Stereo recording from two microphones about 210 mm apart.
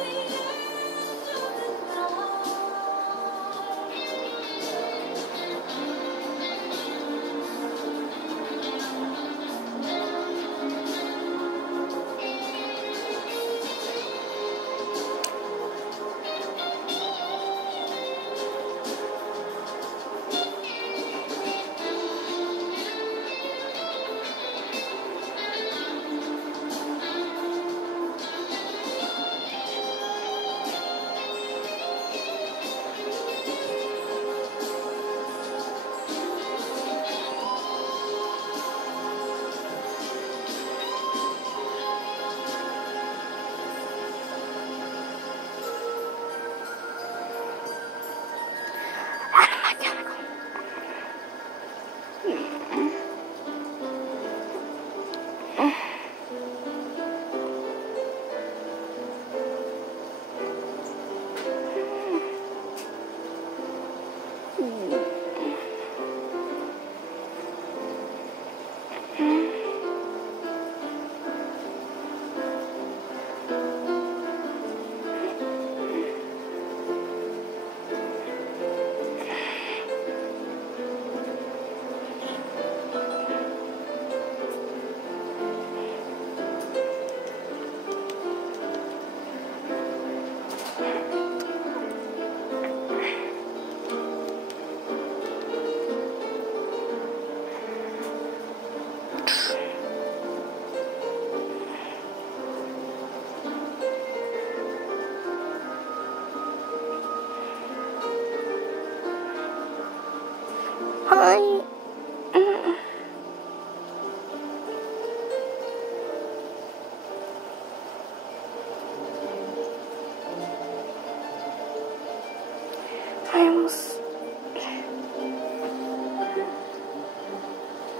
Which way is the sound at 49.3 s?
10° right (ahead or behind).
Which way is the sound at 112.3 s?
Centre (ahead or behind).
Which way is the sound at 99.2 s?
15° right (ahead or behind).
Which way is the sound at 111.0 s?
10° right (ahead or behind).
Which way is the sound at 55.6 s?
Centre (ahead or behind).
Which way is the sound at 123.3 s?
15° right (ahead or behind).